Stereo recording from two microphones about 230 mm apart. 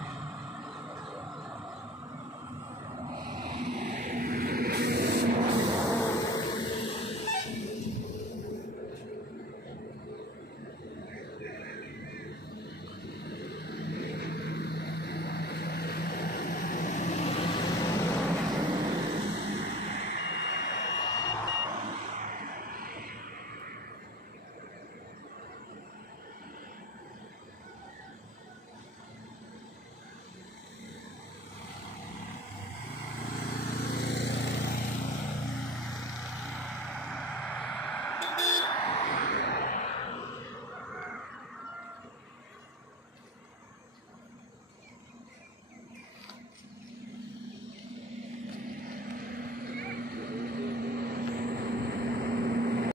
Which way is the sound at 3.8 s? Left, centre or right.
Right.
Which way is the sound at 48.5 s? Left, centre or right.
Right.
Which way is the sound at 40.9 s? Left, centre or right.
Centre.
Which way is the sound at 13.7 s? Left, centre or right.
Left.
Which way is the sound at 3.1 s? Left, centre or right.
Centre.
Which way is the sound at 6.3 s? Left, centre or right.
Centre.